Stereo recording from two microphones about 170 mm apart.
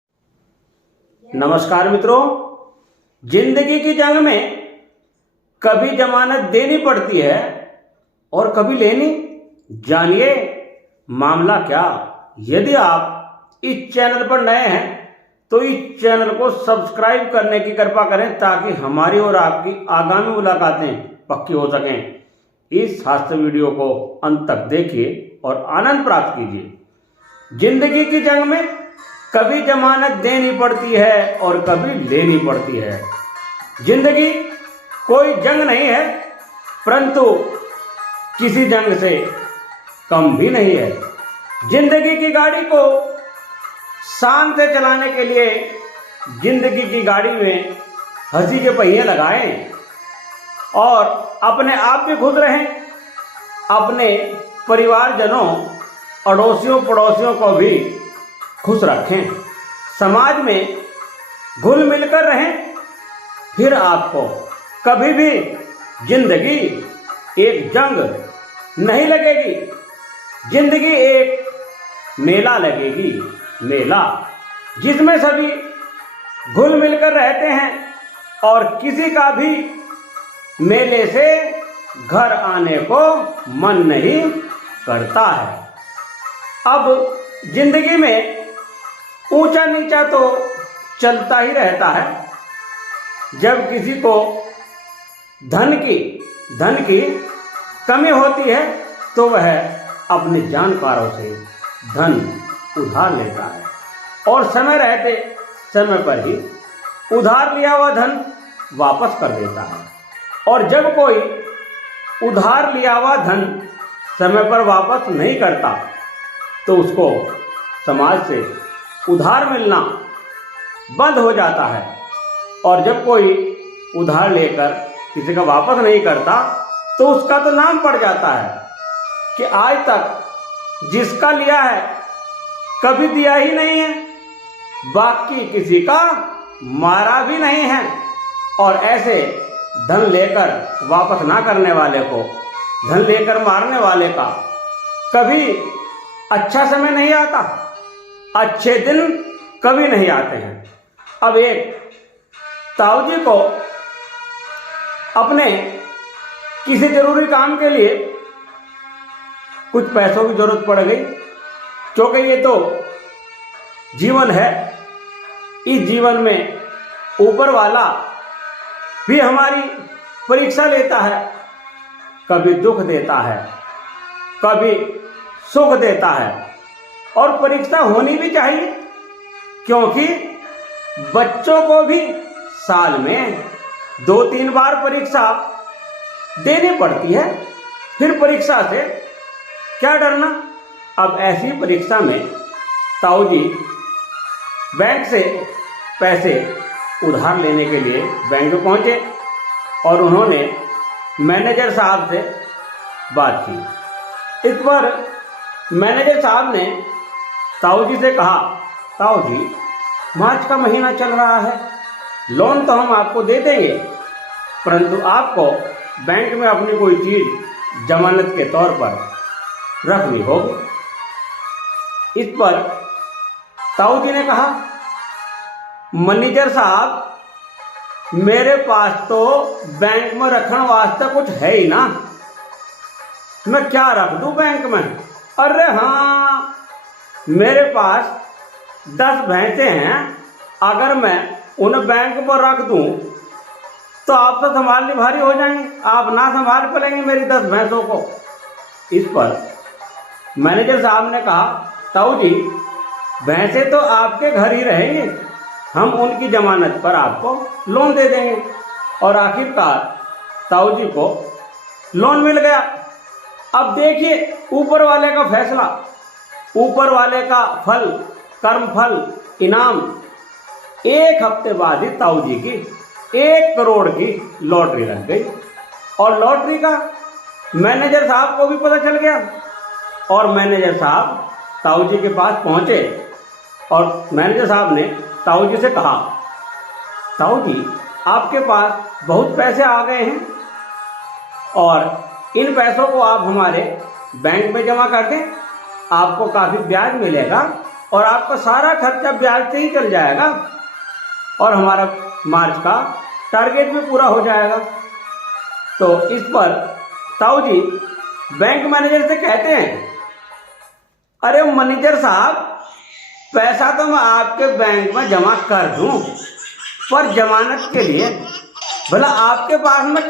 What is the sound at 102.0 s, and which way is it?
A man's voice, 20° left (ahead or behind).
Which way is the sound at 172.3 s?
20° left (ahead or behind).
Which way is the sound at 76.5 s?
20° left (ahead or behind).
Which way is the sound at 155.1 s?
20° left (ahead or behind).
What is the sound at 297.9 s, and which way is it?
Speech, 20° left (ahead or behind).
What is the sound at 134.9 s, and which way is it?
A man's voice, 20° left (ahead or behind).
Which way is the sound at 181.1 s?
20° left (ahead or behind).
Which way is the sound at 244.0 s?
15° left (ahead or behind).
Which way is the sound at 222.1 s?
20° left (ahead or behind).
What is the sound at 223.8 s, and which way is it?
Speech, 20° left (ahead or behind).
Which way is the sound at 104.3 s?
20° left (ahead or behind).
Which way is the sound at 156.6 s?
20° left (ahead or behind).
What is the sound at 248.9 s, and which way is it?
Speech, 15° left (ahead or behind).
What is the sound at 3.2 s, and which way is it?
Speech, 20° left (ahead or behind).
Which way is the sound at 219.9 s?
20° left (ahead or behind).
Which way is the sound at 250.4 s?
20° left (ahead or behind).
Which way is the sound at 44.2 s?
20° left (ahead or behind).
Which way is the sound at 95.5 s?
20° left (ahead or behind).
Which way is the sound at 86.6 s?
20° left (ahead or behind).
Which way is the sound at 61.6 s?
15° left (ahead or behind).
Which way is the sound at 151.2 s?
20° left (ahead or behind).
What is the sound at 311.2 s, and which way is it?
A woman's voice, 15° left (ahead or behind).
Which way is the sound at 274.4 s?
20° left (ahead or behind).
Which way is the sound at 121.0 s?
20° left (ahead or behind).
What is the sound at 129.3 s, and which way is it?
A man's voice, 20° left (ahead or behind).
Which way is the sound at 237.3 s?
15° left (ahead or behind).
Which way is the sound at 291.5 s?
20° left (ahead or behind).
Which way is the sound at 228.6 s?
20° left (ahead or behind).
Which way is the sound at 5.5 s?
15° left (ahead or behind).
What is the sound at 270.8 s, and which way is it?
A man's voice, 25° left (ahead or behind).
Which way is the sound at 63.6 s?
20° left (ahead or behind).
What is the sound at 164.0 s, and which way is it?
Speech, 15° left (ahead or behind).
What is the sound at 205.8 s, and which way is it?
Speech, 25° left (ahead or behind).